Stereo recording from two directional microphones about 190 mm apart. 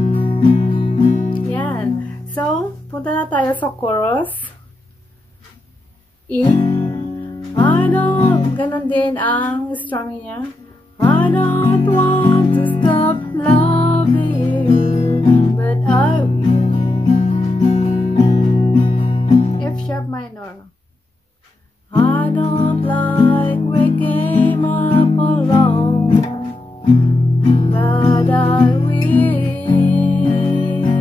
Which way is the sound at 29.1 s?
10° left (ahead or behind).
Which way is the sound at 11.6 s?
25° left (ahead or behind).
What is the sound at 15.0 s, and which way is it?
Guitar, 20° left (ahead or behind).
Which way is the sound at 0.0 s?
30° left (ahead or behind).